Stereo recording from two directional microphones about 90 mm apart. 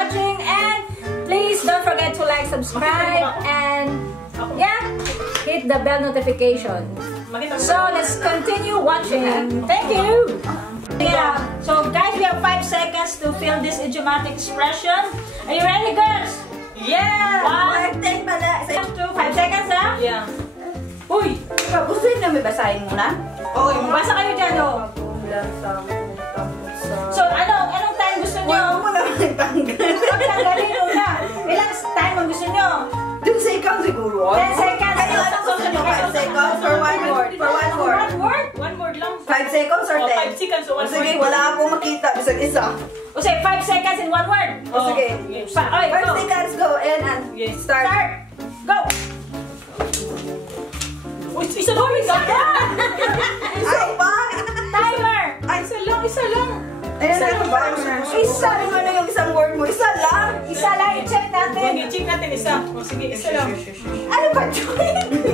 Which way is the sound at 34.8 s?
10° right (ahead or behind).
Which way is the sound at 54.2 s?
Centre (ahead or behind).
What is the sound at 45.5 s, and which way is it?
A woman's voice, 15° right (ahead or behind).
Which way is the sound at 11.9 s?
10° right (ahead or behind).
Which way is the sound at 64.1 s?
15° right (ahead or behind).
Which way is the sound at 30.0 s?
10° right (ahead or behind).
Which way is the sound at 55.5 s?
Centre (ahead or behind).